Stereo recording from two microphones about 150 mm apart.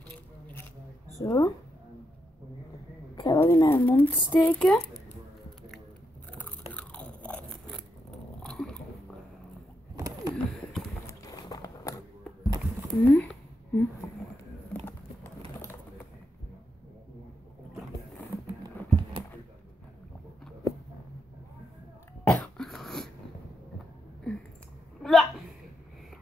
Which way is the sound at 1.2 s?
20° left (ahead or behind).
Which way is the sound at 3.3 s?
20° left (ahead or behind).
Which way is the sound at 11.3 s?
25° left (ahead or behind).